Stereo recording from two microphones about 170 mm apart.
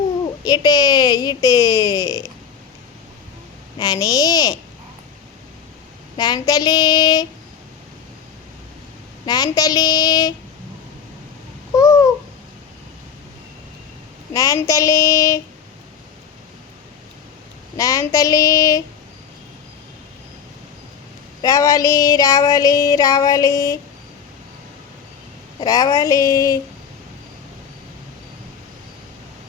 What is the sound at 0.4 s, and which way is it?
A woman's voice, 25° left (ahead or behind).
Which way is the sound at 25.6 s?
20° left (ahead or behind).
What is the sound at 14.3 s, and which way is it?
A woman's voice, 20° left (ahead or behind).